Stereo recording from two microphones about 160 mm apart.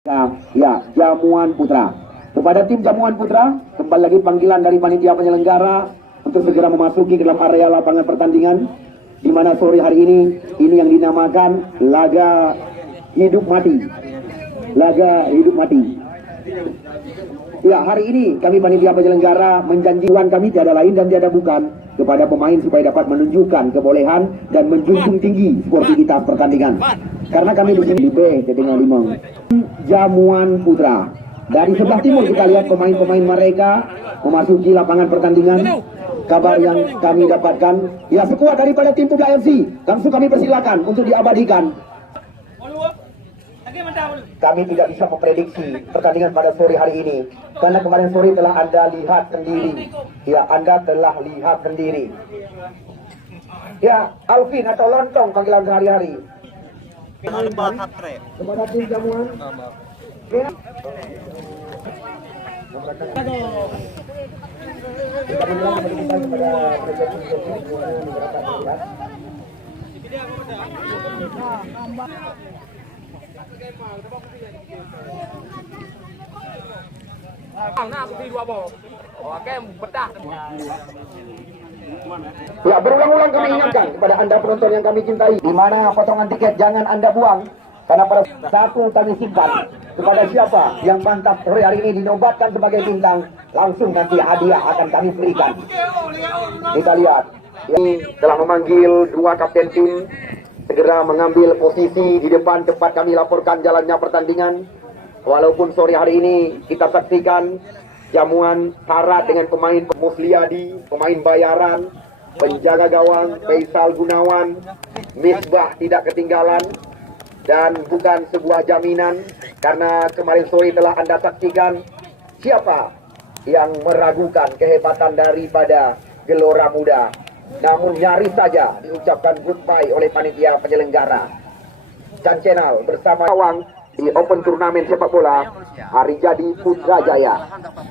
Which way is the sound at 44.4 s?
50° right (ahead or behind).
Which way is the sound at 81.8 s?
55° right (ahead or behind).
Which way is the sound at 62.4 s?
55° right (ahead or behind).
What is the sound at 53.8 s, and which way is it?
A woman's voice, 60° right (ahead or behind).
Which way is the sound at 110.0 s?
55° right (ahead or behind).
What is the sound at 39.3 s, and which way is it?
A man's voice, 65° right (ahead or behind).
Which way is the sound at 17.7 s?
60° right (ahead or behind).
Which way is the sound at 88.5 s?
45° right (ahead or behind).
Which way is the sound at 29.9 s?
50° right (ahead or behind).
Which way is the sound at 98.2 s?
5° left (ahead or behind).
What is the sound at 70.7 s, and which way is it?
Vehicle, 40° left (ahead or behind).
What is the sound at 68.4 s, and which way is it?
A woman's voice, 50° right (ahead or behind).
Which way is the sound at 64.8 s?
45° left (ahead or behind).